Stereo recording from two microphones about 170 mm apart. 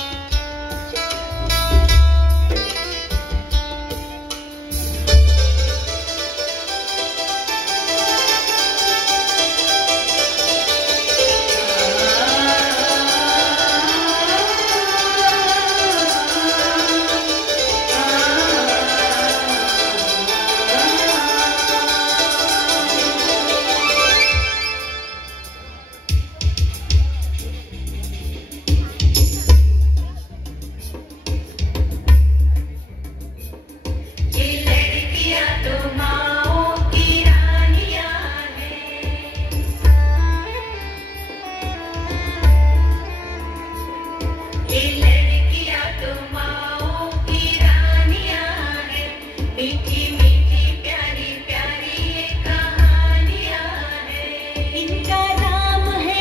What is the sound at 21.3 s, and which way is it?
Music, 20° right (ahead or behind).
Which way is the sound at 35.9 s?
25° right (ahead or behind).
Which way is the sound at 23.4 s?
5° left (ahead or behind).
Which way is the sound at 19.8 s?
10° left (ahead or behind).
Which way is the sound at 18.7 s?
20° right (ahead or behind).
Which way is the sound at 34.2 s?
25° right (ahead or behind).